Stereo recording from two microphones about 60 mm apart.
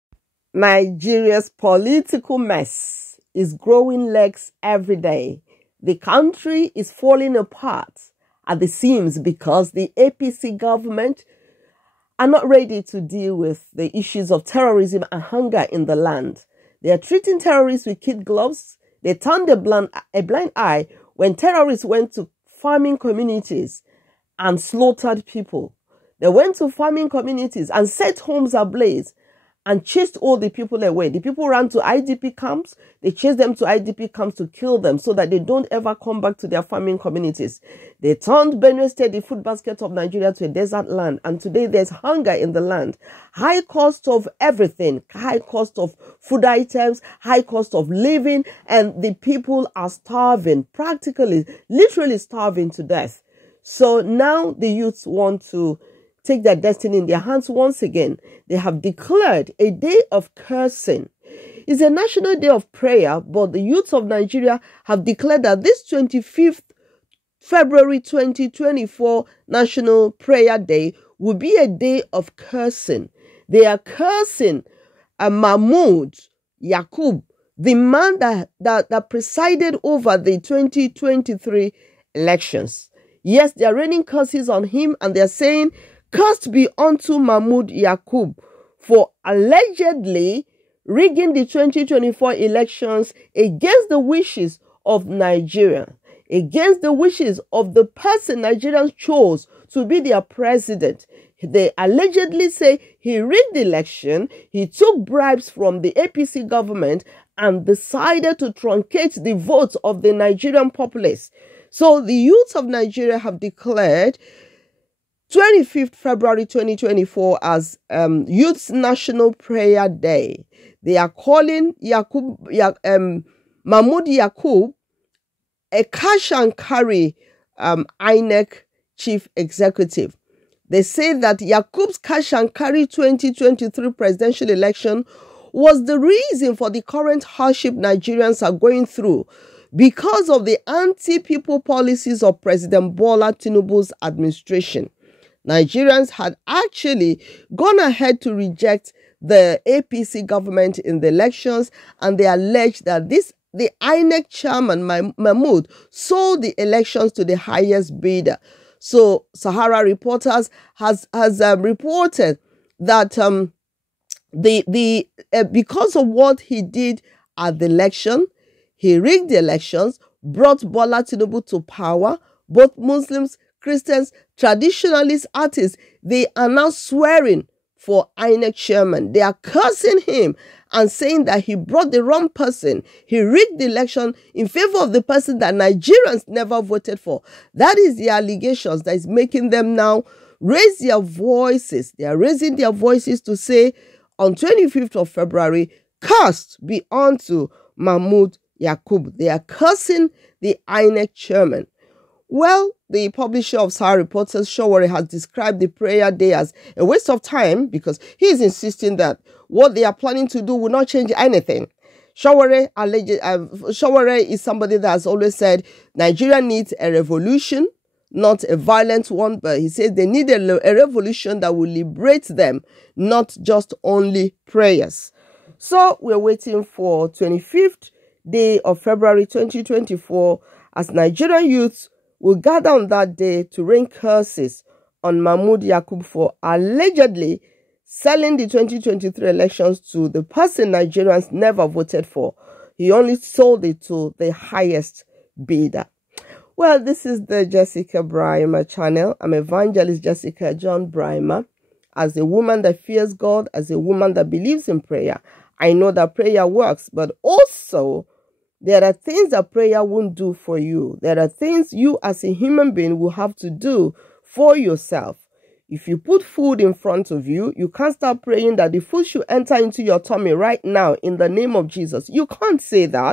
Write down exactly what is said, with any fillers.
Nigeria's political mess is growing legs every day. The country is falling apart at the seams because the A P C government are not ready to deal with the issues of terrorism and hunger in the land. They are treating terrorists with kid gloves. They turned a blind, a blind eye when terrorists went to farming communities and slaughtered people. They went to farming communities and set homes ablaze and chased all the people away. The people ran to I D P camps. They chased them to I D P camps to kill them so that they don't ever come back to their farming communities. They turned Benue State, the food basket of Nigeria, to a desert land. And today there's hunger in the land. High cost of everything. High cost of food items. High cost of living. And the people are starving. Practically, literally starving to death. So now the youths want to take their destiny in their hands once again. They have declared a day of cursing. It's a national day of prayer, but the youths of Nigeria have declared that this twenty-fifth February twenty twenty-four National Prayer Day will be a day of cursing. They are cursing uh, Mahmoud Yakub, the man that, that, that presided over the twenty twenty-three elections. Yes, they are raining curses on him, and they are saying, "Cursed be unto Mahmoud Yakub for allegedly rigging the twenty twenty-four elections against the wishes of Nigeria, against the wishes of the person Nigerians chose to be their president." They allegedly say he rigged the election, he took bribes from the A P C government and decided to truncate the votes of the Nigerian populace. So the youths of Nigeria have declared twenty-fifth February twenty twenty-four as um, Youth's National Prayer Day. They are calling Yakub, ya, um, Mahmoud Yakub a cash and carry um, I N E C chief executive. They say that Yakub's cash and carry twenty twenty-three presidential election was the reason for the current hardship Nigerians are going through because of the anti-people policies of President Bola Tinubu's administration. Nigerians had actually gone ahead to reject the A P C government in the elections, and they alleged that this the I N E C chairman, Mahmoud, sold the elections to the highest bidder. So Sahara Reporters has, has uh, reported that um, the, the, uh, because of what he did at the election, he rigged the elections, brought Bola Tinubu to power. Both Muslims, Christians, traditionalist artists, they are now swearing for I N E C chairman. They are cursing him and saying that he brought the wrong person. He rigged the election in favor of the person that Nigerians never voted for. That is the allegations that is making them now raise their voices. They are raising their voices to say on twenty-fifth of February, cursed be unto Mahmoud Yakub. They are cursing the I N E C chairman. Well, the publisher of Sahara Reporters, Sowore, has described the prayer day as a waste of time because he is insisting that what they are planning to do will not change anything. Sowore, alleged, uh, Sowore is somebody that has always said Nigeria needs a revolution, not a violent one, but he says they need a, a revolution that will liberate them, not just only prayers. So we're waiting for twenty-fifth day of February twenty twenty-four as Nigerian youths will gather on that day to rain curses on Mahmoud Yakub for allegedly selling the twenty twenty-three elections to the person Nigerians never voted for. He only sold it to the highest bidder. Well, this is the Jessica Brahima channel. I'm Evangelist Jessica John Brahima. As a woman that fears God, as a woman that believes in prayer, I know that prayer works, but also there are things that prayer won't do for you. There are things you as a human being will have to do for yourself. If you put food in front of you, you can't start praying that the food should enter into your tummy right now in the name of Jesus. You can't say that.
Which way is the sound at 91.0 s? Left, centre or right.
Right.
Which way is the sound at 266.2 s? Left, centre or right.
Right.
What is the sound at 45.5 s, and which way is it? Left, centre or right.
A woman's voice, right.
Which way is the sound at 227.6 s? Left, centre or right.
Right.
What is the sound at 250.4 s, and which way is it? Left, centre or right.
Speech, right.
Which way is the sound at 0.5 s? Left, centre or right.
Right.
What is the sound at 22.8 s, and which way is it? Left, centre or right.
Speech, right.